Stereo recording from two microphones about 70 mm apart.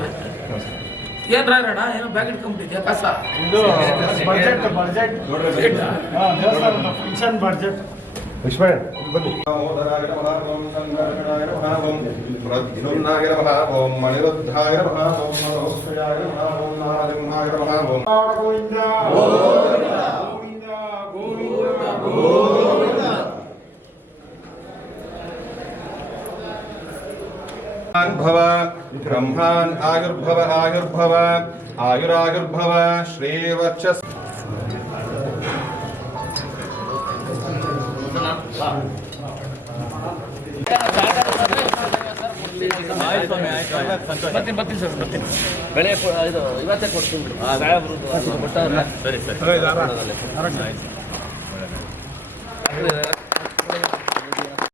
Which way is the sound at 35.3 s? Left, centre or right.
Right.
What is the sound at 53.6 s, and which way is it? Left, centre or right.
Applause, left.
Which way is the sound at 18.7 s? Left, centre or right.
Right.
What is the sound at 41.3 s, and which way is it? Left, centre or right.
Run, left.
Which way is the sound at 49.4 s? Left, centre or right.
Right.